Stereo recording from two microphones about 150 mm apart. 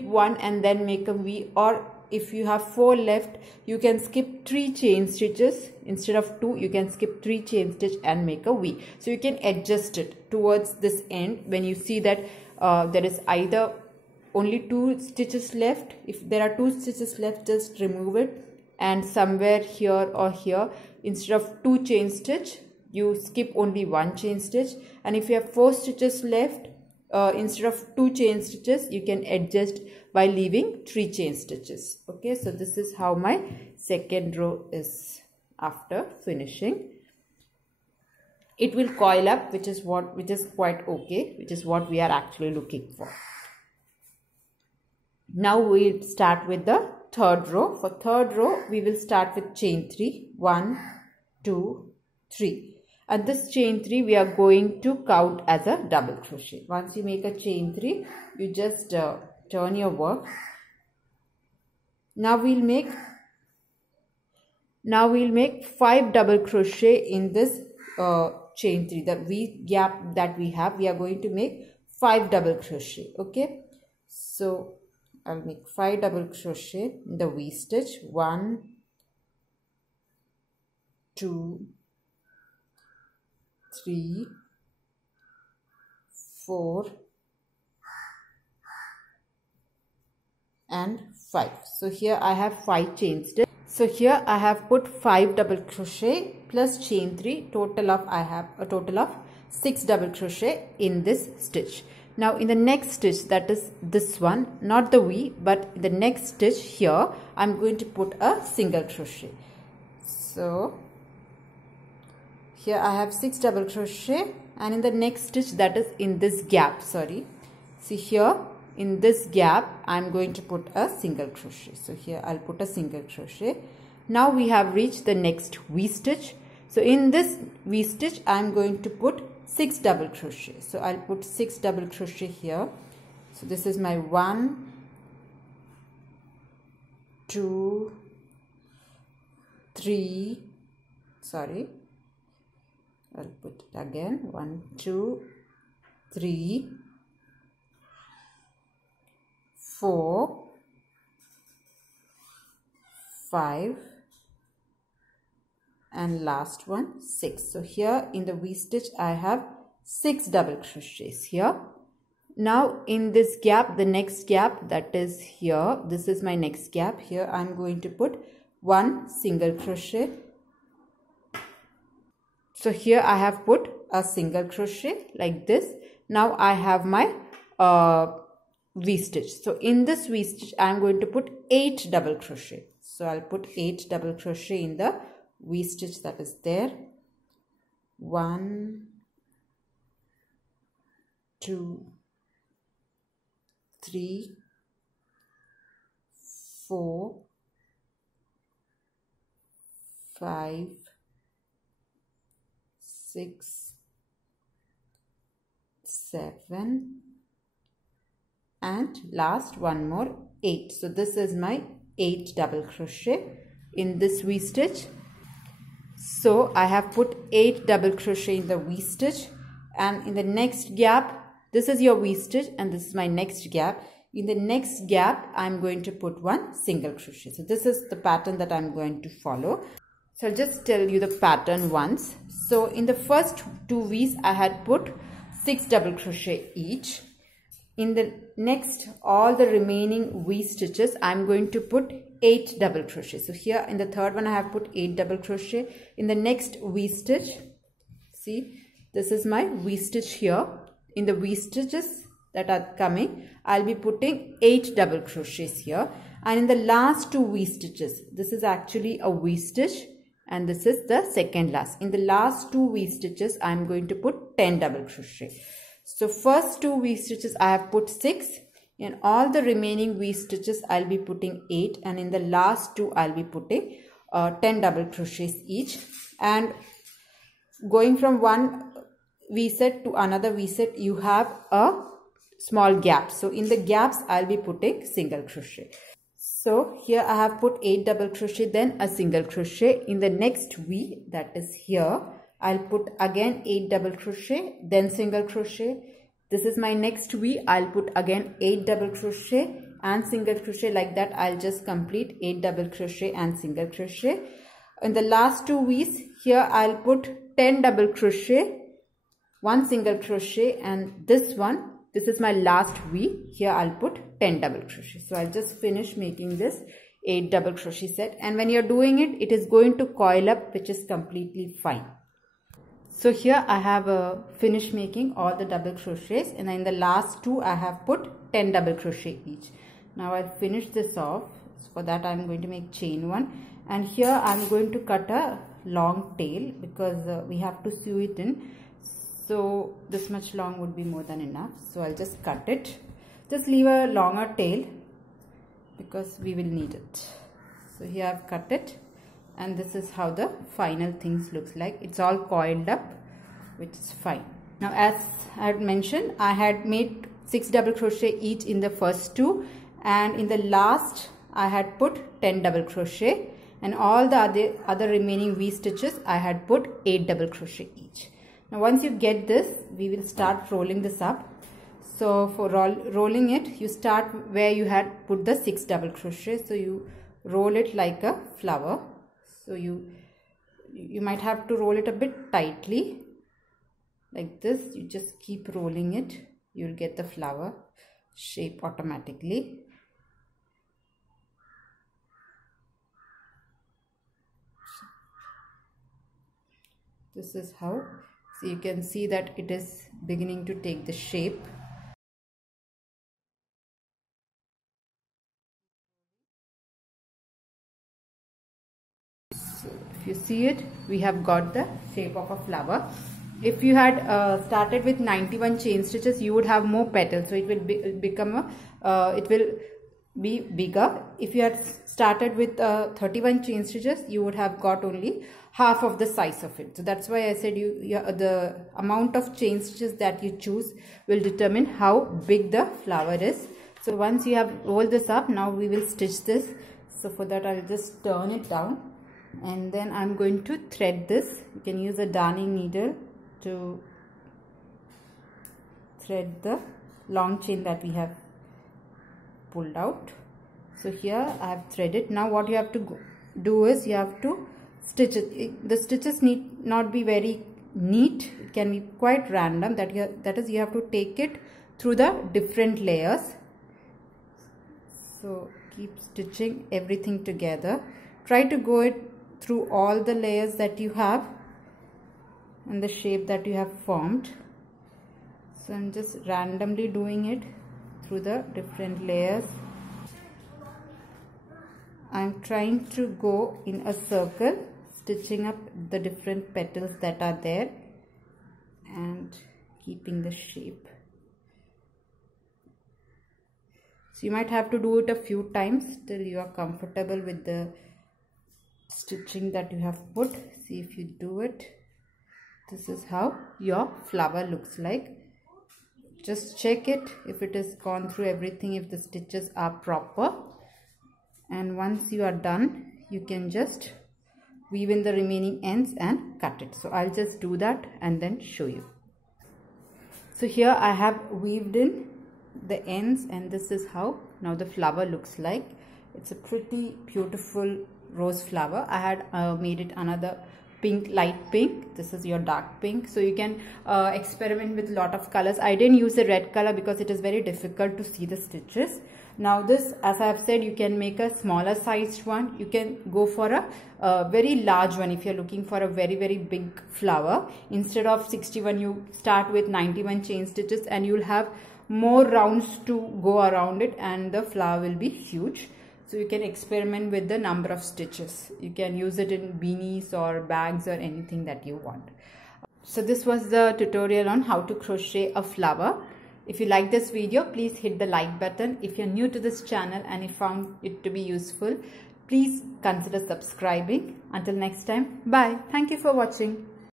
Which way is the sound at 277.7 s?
5° left (ahead or behind).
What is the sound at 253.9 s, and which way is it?
A woman's voice, centre (ahead or behind).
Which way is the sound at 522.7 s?
Centre (ahead or behind).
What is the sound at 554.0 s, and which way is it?
A woman's voice, 5° left (ahead or behind).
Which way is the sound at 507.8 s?
10° left (ahead or behind).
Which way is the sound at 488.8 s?
5° left (ahead or behind).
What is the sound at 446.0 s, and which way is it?
A woman's voice, 10° left (ahead or behind).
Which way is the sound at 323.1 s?
5° left (ahead or behind).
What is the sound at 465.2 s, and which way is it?
A woman's voice, 10° left (ahead or behind).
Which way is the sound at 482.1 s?
5° left (ahead or behind).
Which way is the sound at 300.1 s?
15° left (ahead or behind).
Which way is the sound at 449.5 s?
10° left (ahead or behind).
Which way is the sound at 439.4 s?
20° left (ahead or behind).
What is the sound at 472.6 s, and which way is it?
A woman's voice, 10° left (ahead or behind).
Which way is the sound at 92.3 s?
5° left (ahead or behind).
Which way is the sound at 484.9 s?
10° left (ahead or behind).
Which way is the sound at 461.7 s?
Centre (ahead or behind).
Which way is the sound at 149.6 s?
Centre (ahead or behind).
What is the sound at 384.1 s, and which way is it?
A woman's voice, 5° left (ahead or behind).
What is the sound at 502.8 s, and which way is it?
Speech, 5° left (ahead or behind).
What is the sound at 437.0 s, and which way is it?
A woman's voice, 15° left (ahead or behind).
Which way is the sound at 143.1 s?
Centre (ahead or behind).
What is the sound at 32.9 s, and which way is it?
A woman's voice, 10° left (ahead or behind).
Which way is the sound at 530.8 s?
5° right (ahead or behind).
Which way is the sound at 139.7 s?
Centre (ahead or behind).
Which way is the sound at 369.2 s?
10° left (ahead or behind).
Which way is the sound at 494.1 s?
5° left (ahead or behind).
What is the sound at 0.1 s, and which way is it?
Speech, centre (ahead or behind).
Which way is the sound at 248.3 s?
Centre (ahead or behind).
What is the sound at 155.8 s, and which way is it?
A woman's voice, centre (ahead or behind).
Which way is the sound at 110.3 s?
Centre (ahead or behind).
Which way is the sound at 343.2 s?
10° left (ahead or behind).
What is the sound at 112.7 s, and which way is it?
A woman's voice, centre (ahead or behind).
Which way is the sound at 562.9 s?
Centre (ahead or behind).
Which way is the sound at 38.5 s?
Centre (ahead or behind).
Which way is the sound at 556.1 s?
5° right (ahead or behind).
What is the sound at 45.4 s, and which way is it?
A man's voice, 5° left (ahead or behind).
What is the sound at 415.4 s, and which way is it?
A woman's voice, centre (ahead or behind).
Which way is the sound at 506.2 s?
5° left (ahead or behind).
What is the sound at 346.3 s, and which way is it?
A woman's voice, 5° right (ahead or behind).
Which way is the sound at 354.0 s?
Centre (ahead or behind).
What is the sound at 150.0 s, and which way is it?
Speech, centre (ahead or behind).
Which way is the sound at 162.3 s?
Centre (ahead or behind).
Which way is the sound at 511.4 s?
10° left (ahead or behind).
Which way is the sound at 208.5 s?
5° right (ahead or behind).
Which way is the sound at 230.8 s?
Centre (ahead or behind).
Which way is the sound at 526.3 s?
15° left (ahead or behind).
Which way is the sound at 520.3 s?
10° left (ahead or behind).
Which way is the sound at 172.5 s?
Centre (ahead or behind).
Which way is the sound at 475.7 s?
5° left (ahead or behind).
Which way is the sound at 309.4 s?
5° left (ahead or behind).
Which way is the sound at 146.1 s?
Centre (ahead or behind).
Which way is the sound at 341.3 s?
20° right (ahead or behind).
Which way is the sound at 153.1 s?
Centre (ahead or behind).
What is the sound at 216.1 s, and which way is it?
A woman's voice, centre (ahead or behind).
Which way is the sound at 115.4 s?
Centre (ahead or behind).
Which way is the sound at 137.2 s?
5° right (ahead or behind).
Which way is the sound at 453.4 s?
Centre (ahead or behind).